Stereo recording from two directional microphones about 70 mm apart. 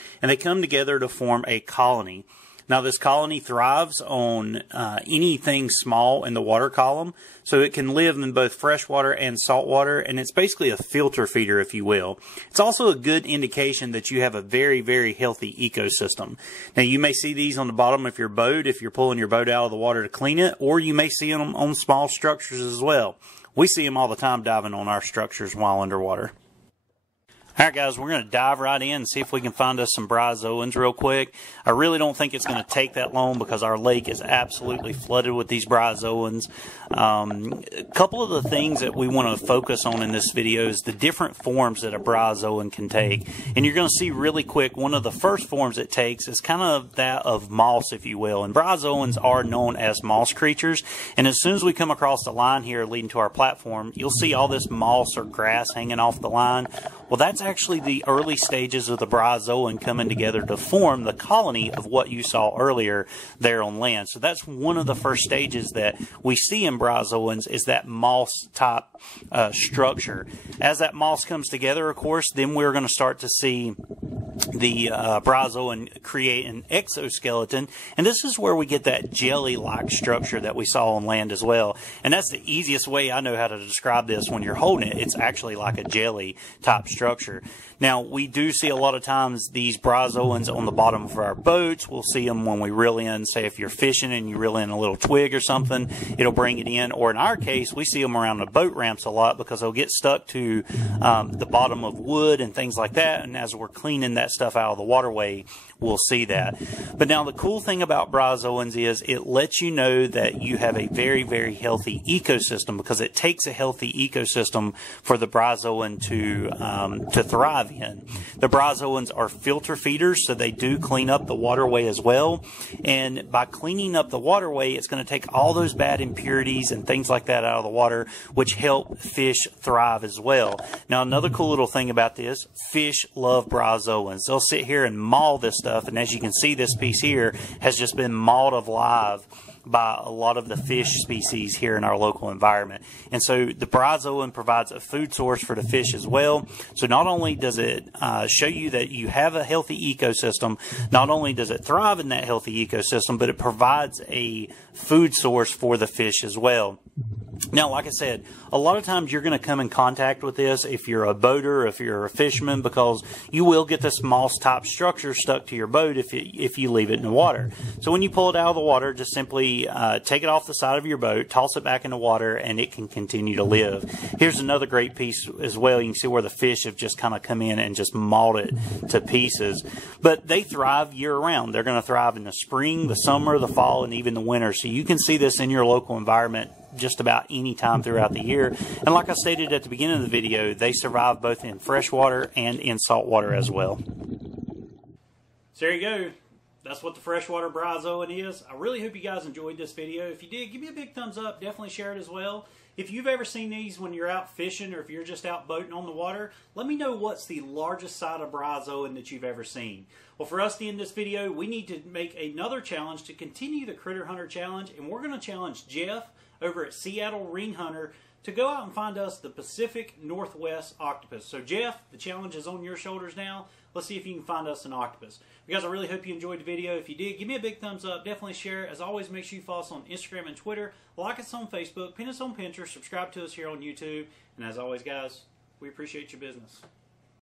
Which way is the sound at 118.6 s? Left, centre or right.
Left.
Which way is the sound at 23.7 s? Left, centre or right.
Right.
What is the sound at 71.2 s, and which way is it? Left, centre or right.
Speech, left.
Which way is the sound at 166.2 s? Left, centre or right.
Left.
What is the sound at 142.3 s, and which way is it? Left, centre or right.
A man's voice, left.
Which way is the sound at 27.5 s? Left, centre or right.
Left.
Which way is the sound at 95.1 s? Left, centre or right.
Left.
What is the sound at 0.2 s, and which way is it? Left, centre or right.
Speech, right.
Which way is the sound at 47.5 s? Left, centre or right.
Left.